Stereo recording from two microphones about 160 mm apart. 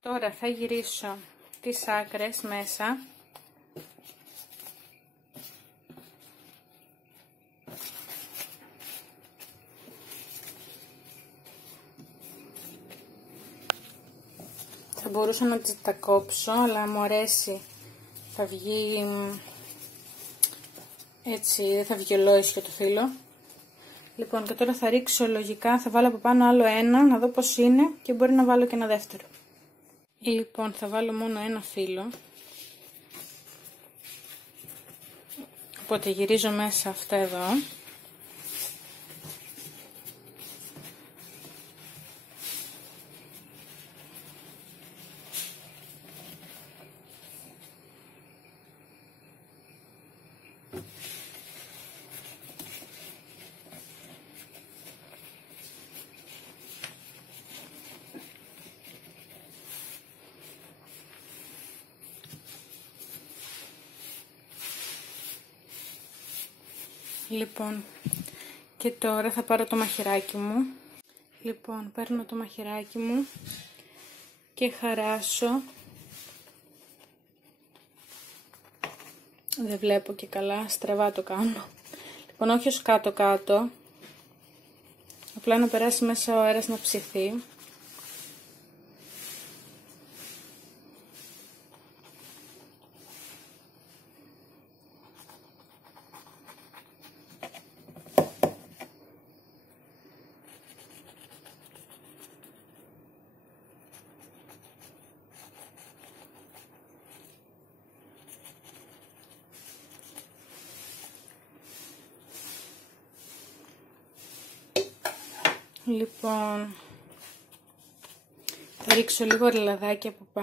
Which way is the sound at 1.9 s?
10° right (ahead or behind).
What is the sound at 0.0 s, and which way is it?
Speech, 10° right (ahead or behind).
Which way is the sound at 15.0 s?
20° left (ahead or behind).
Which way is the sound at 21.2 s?
25° left (ahead or behind).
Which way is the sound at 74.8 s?
Centre (ahead or behind).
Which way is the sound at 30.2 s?
5° right (ahead or behind).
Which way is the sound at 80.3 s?
5° right (ahead or behind).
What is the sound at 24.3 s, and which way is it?
Speech, centre (ahead or behind).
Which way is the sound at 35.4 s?
5° right (ahead or behind).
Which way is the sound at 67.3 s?
Centre (ahead or behind).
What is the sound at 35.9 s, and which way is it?
Speech, centre (ahead or behind).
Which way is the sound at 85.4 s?
5° left (ahead or behind).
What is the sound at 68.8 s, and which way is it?
A woman's voice, 40° left (ahead or behind).